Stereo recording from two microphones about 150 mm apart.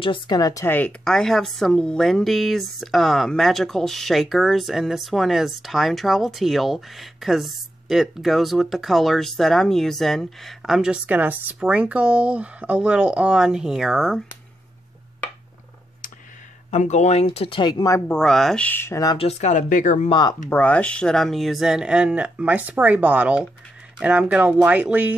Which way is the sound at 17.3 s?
35° left (ahead or behind).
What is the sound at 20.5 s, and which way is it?
Speech, 10° left (ahead or behind).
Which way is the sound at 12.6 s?
10° right (ahead or behind).